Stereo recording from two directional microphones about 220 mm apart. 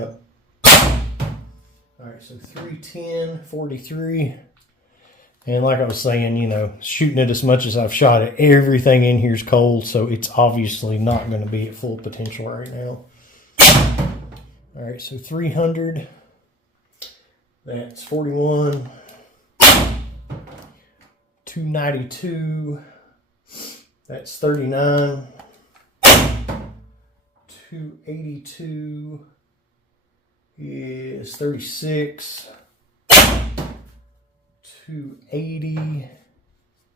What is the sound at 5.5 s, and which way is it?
Speech, 40° left (ahead or behind).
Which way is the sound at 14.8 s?
40° left (ahead or behind).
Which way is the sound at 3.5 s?
40° left (ahead or behind).